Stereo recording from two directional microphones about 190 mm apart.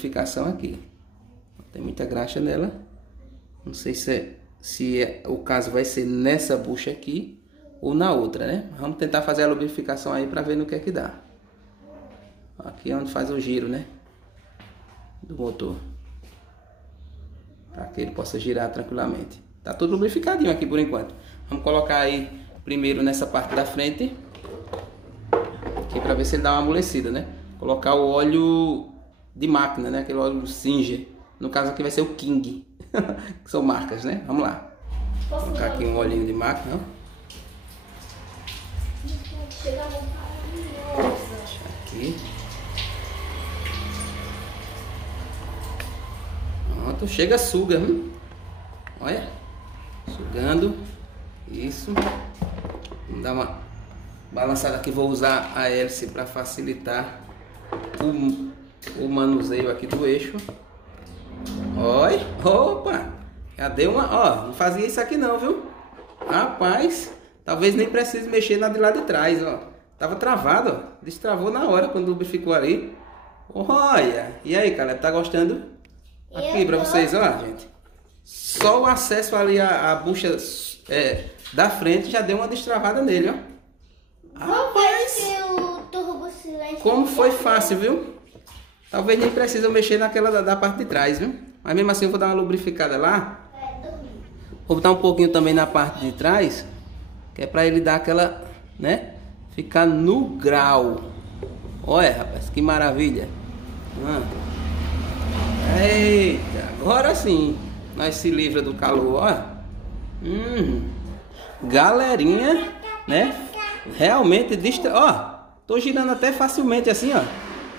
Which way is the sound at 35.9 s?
55° right (ahead or behind).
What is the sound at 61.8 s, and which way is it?
Speech, 55° right (ahead or behind).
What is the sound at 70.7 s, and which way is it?
Speech, 55° right (ahead or behind).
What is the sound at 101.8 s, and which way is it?
A man's voice, 45° right (ahead or behind).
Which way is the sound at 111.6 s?
30° right (ahead or behind).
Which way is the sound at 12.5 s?
25° right (ahead or behind).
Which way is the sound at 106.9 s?
40° right (ahead or behind).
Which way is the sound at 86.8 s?
50° right (ahead or behind).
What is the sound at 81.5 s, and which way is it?
Speech, 50° right (ahead or behind).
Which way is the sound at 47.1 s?
55° right (ahead or behind).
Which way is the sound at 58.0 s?
10° right (ahead or behind).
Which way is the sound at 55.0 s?
55° right (ahead or behind).